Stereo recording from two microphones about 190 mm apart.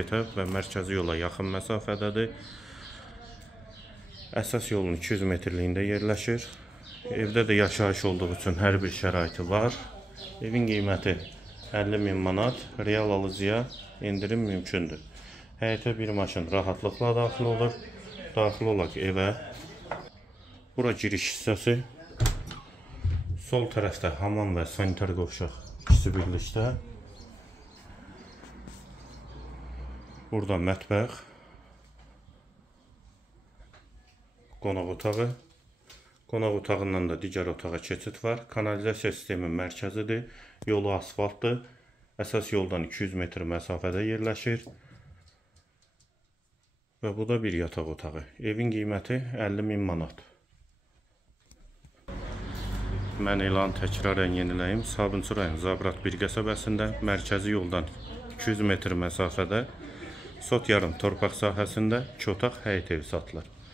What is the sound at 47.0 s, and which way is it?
A man's voice, centre (ahead or behind).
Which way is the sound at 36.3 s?
5° right (ahead or behind).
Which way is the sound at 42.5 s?
5° left (ahead or behind).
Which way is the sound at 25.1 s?
20° left (ahead or behind).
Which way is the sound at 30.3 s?
Centre (ahead or behind).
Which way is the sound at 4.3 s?
Centre (ahead or behind).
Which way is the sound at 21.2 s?
Centre (ahead or behind).